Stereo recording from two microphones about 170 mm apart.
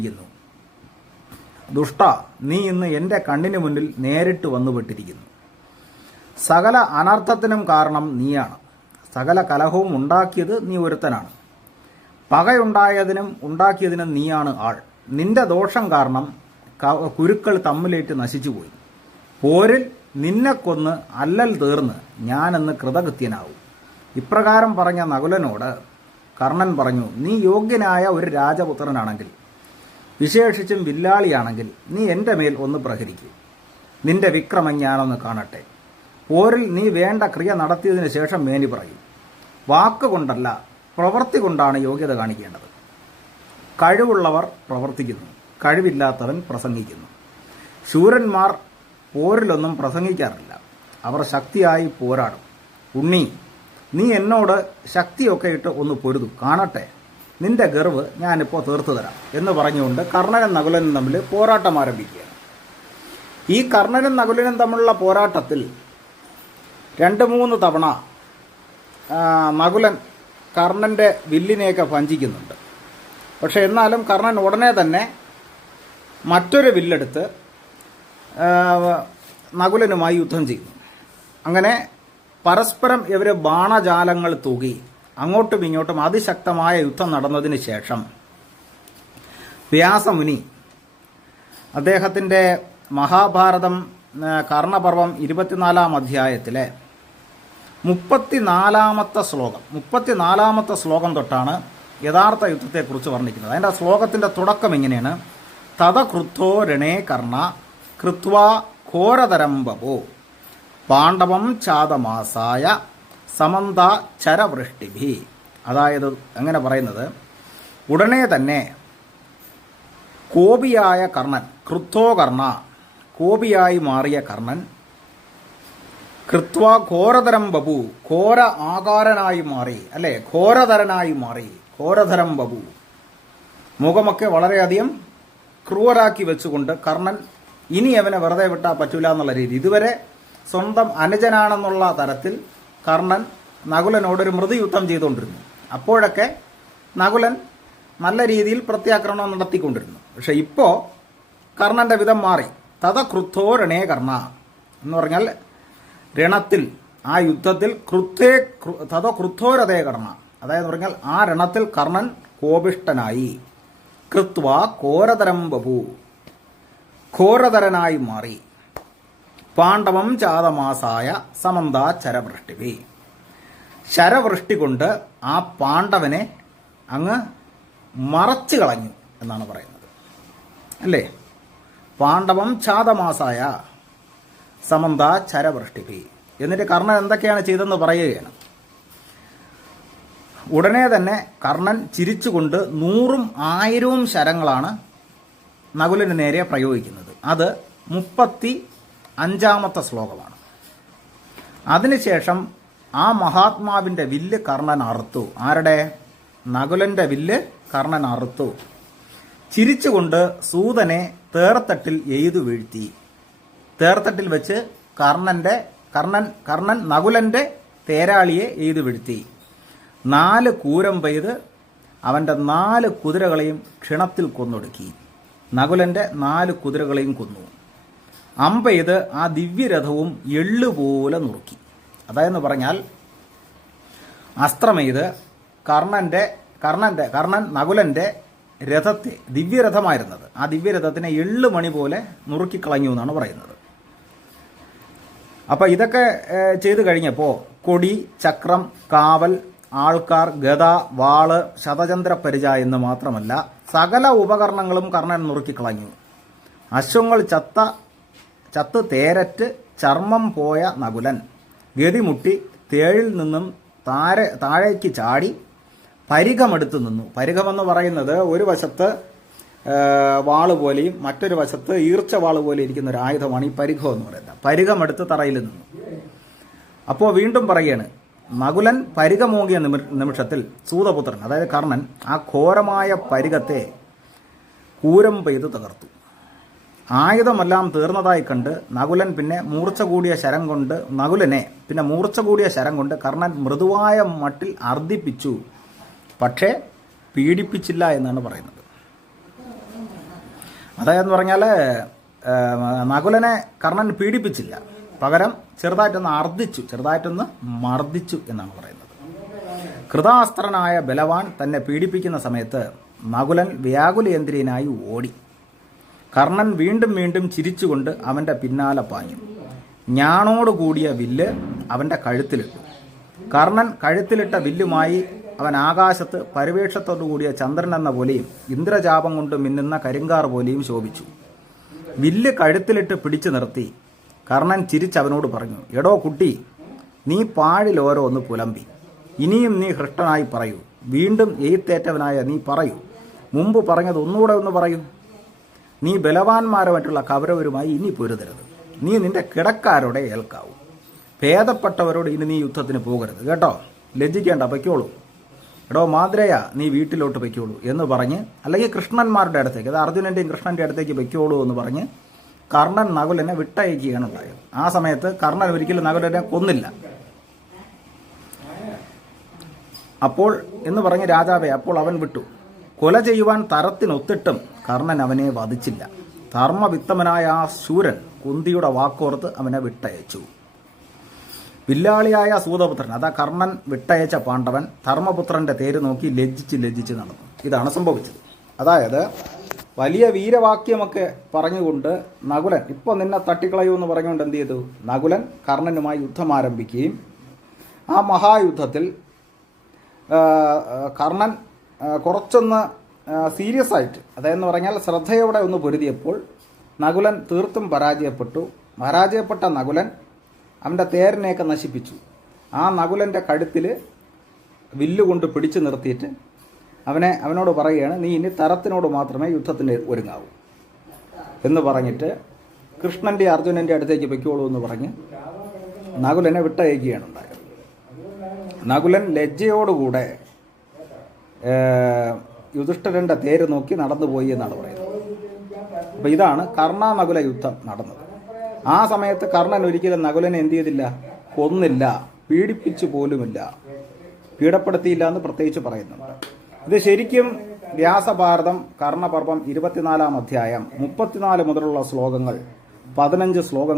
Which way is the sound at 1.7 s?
15° right (ahead or behind).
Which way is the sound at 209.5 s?
15° right (ahead or behind).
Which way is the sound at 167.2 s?
10° right (ahead or behind).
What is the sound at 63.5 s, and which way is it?
A man's voice, 15° right (ahead or behind).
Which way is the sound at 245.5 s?
10° right (ahead or behind).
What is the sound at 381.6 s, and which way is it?
Speech, 15° right (ahead or behind).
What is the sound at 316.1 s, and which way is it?
A man's voice, 10° right (ahead or behind).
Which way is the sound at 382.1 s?
15° right (ahead or behind).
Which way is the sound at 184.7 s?
15° right (ahead or behind).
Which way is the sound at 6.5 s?
15° right (ahead or behind).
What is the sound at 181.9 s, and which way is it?
Speech, 10° right (ahead or behind).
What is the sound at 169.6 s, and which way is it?
Speech, 10° right (ahead or behind).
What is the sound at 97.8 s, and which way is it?
Speech, 5° right (ahead or behind).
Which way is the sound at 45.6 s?
15° right (ahead or behind).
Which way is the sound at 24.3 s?
15° right (ahead or behind).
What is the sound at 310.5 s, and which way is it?
A man's voice, 10° right (ahead or behind).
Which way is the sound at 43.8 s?
20° right (ahead or behind).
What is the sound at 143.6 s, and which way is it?
Speech, 15° right (ahead or behind).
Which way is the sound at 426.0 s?
10° right (ahead or behind).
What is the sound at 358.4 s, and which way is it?
Speech, 10° right (ahead or behind).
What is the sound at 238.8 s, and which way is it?
Speech, 15° right (ahead or behind).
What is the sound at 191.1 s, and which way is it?
Speech, 15° right (ahead or behind).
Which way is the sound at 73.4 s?
10° right (ahead or behind).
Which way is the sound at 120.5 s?
10° right (ahead or behind).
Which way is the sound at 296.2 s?
5° right (ahead or behind).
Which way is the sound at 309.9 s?
10° right (ahead or behind).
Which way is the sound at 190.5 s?
10° right (ahead or behind).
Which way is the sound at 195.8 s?
10° right (ahead or behind).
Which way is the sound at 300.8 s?
5° right (ahead or behind).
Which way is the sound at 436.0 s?
10° right (ahead or behind).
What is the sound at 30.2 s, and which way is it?
A man's voice, 20° right (ahead or behind).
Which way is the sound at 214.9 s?
20° right (ahead or behind).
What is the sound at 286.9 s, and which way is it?
Speech, 15° right (ahead or behind).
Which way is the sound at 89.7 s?
15° right (ahead or behind).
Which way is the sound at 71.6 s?
5° right (ahead or behind).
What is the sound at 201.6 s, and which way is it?
Speech, 10° right (ahead or behind).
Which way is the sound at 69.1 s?
15° right (ahead or behind).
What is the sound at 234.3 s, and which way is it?
Speech, 10° right (ahead or behind).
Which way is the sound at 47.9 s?
15° right (ahead or behind).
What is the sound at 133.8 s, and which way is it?
A man's voice, 15° right (ahead or behind).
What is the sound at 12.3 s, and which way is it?
A man's voice, 15° right (ahead or behind).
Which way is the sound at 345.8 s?
15° right (ahead or behind).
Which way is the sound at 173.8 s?
15° right (ahead or behind).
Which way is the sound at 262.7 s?
15° right (ahead or behind).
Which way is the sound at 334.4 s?
15° right (ahead or behind).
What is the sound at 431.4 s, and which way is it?
Speech, 10° right (ahead or behind).